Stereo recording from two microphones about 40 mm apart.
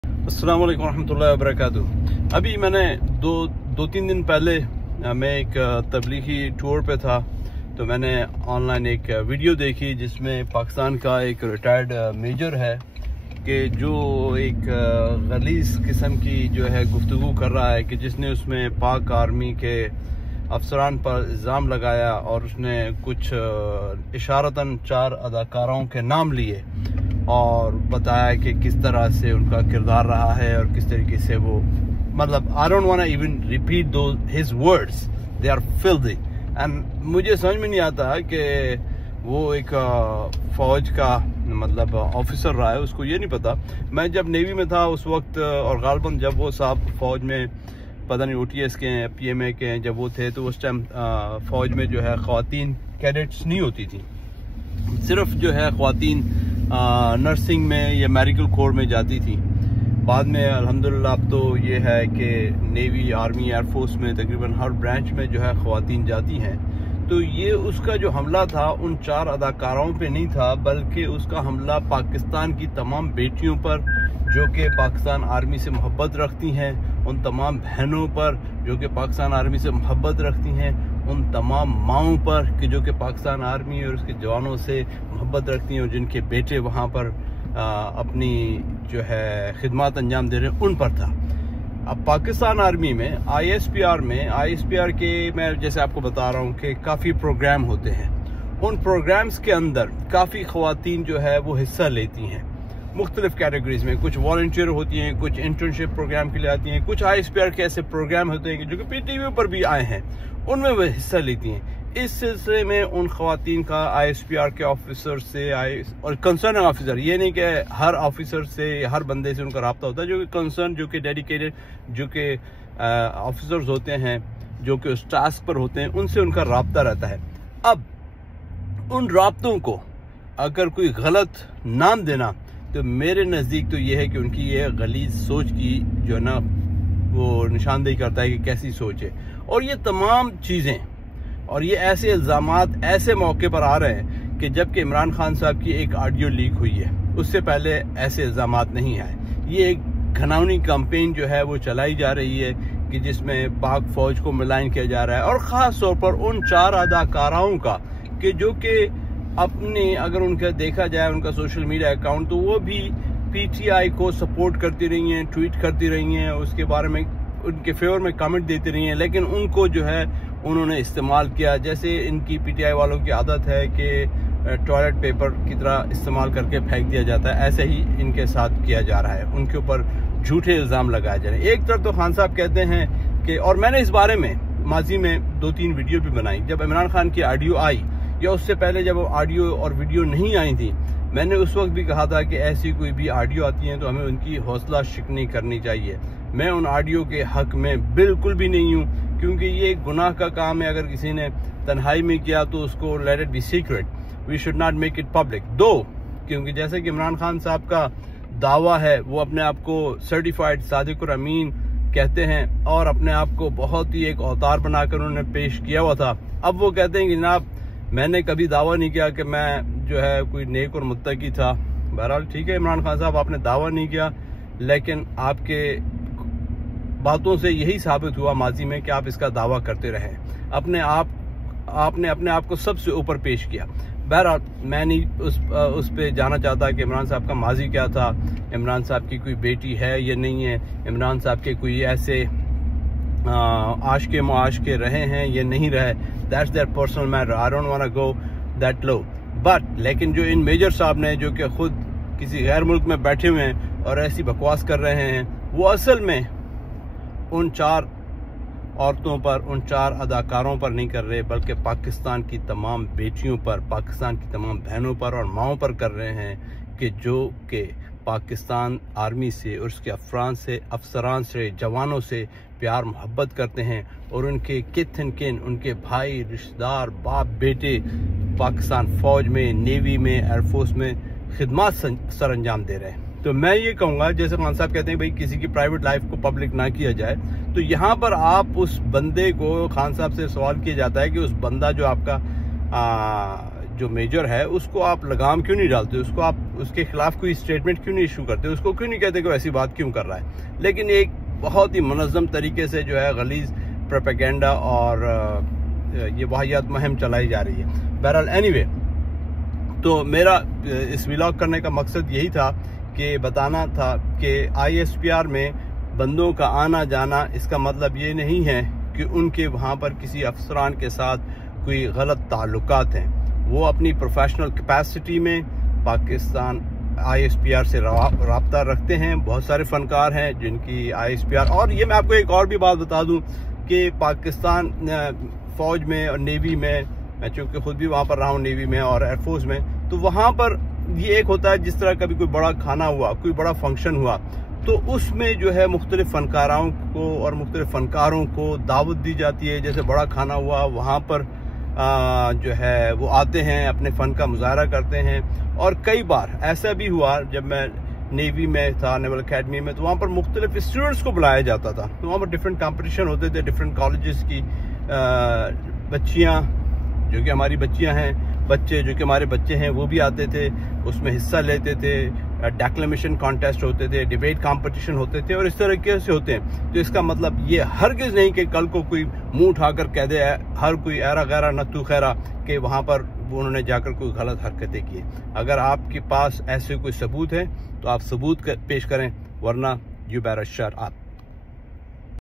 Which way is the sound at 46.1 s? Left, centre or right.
Left.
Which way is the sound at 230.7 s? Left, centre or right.
Left.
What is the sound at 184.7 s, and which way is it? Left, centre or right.
Speech, left.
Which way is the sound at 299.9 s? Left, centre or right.
Left.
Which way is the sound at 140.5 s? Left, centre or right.
Left.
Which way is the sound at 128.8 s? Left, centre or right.
Left.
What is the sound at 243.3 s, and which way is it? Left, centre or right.
Speech, left.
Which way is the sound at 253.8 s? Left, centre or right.
Left.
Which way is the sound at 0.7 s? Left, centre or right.
Centre.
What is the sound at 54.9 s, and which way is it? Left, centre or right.
Speech, left.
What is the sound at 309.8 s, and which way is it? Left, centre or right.
Speech, left.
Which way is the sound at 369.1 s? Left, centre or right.
Left.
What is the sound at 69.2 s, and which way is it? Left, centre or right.
Speech, left.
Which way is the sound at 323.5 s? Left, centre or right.
Left.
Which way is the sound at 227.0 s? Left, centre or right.
Left.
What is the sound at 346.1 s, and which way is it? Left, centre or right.
Speech, left.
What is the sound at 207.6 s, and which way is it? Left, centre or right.
Speech, left.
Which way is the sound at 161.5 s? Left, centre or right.
Left.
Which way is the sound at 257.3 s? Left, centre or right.
Left.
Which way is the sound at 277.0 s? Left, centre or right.
Left.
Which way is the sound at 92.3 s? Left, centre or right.
Left.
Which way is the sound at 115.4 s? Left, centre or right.
Left.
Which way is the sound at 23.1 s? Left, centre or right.
Left.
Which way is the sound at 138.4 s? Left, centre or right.
Left.